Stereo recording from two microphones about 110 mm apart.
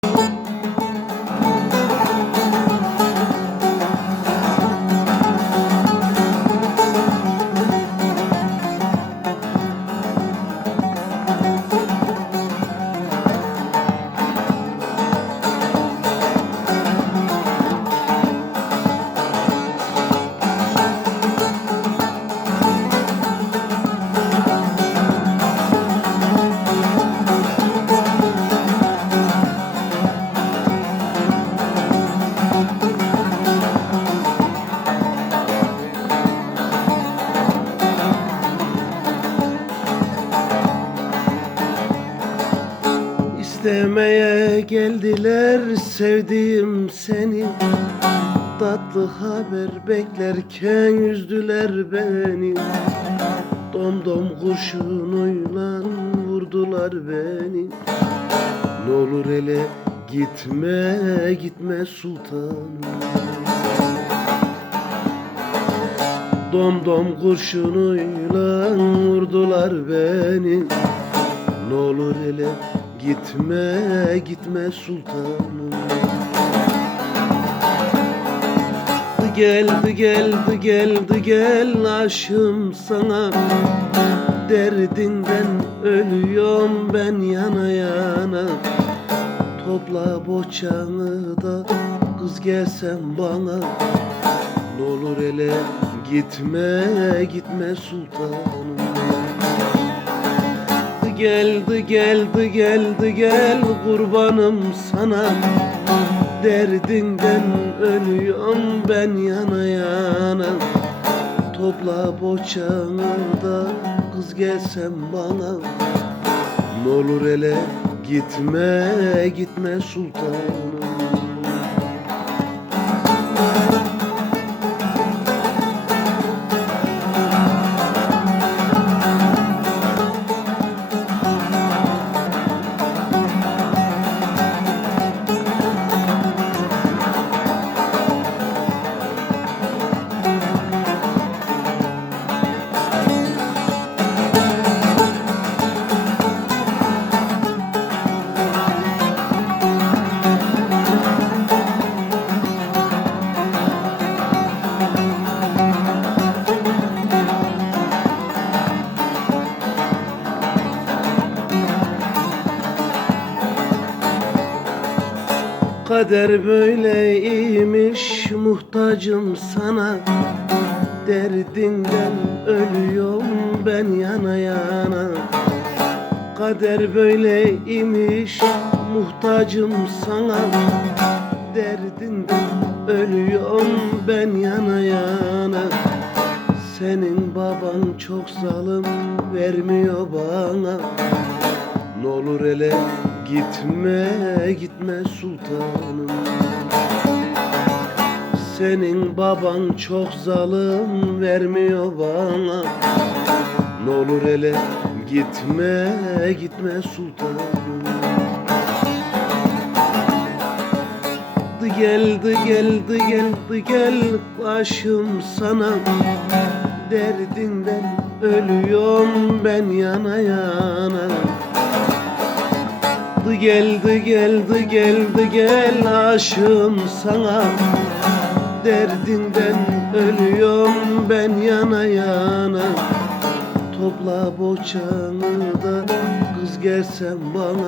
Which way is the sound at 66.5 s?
10° right (ahead or behind).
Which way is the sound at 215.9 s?
25° left (ahead or behind).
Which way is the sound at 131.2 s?
30° left (ahead or behind).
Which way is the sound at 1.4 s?
30° left (ahead or behind).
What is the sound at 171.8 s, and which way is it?
Music, 20° left (ahead or behind).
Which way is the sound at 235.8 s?
30° left (ahead or behind).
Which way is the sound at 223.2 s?
5° right (ahead or behind).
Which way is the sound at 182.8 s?
5° right (ahead or behind).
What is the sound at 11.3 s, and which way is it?
Music, 30° left (ahead or behind).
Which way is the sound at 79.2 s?
5° right (ahead or behind).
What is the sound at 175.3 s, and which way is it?
Music, 30° left (ahead or behind).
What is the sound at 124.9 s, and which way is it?
Music, 30° left (ahead or behind).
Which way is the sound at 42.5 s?
30° left (ahead or behind).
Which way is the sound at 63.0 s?
30° left (ahead or behind).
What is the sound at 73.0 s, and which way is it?
Music, 5° right (ahead or behind).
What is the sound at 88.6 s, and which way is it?
Music, 30° left (ahead or behind).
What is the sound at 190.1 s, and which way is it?
Music, 5° right (ahead or behind).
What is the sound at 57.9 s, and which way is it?
Music, 30° left (ahead or behind).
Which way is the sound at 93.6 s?
25° left (ahead or behind).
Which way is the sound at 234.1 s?
5° right (ahead or behind).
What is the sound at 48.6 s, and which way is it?
Music, 5° right (ahead or behind).